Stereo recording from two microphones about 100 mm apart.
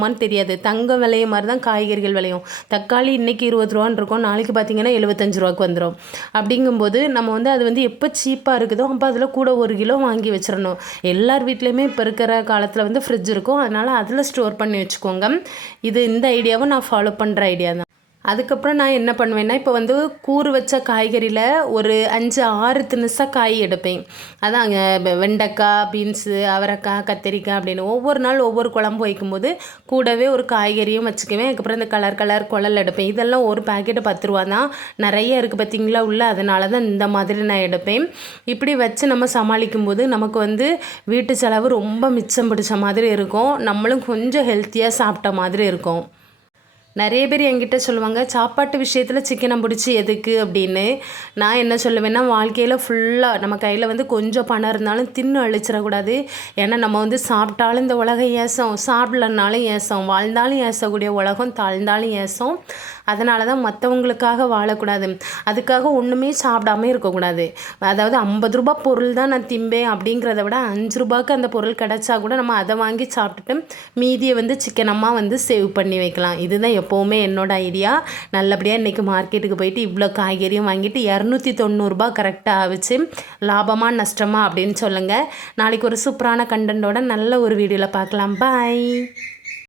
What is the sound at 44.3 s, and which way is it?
A woman's voice, 30° right (ahead or behind).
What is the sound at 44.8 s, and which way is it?
A woman's voice, 35° right (ahead or behind).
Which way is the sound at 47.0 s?
30° right (ahead or behind).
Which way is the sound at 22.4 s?
30° right (ahead or behind).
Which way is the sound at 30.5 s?
35° right (ahead or behind).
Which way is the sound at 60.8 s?
25° right (ahead or behind).